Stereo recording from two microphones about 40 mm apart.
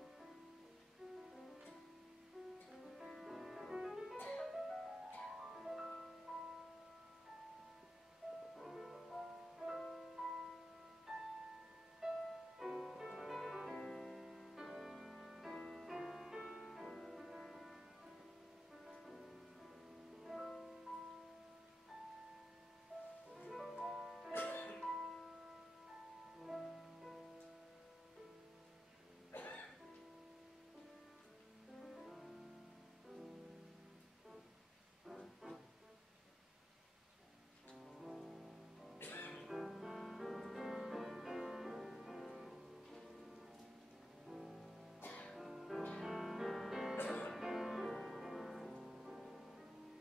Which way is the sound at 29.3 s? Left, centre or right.
Left.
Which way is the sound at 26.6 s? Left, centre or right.
Centre.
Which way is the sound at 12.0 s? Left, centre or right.
Centre.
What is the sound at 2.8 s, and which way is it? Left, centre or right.
Music, centre.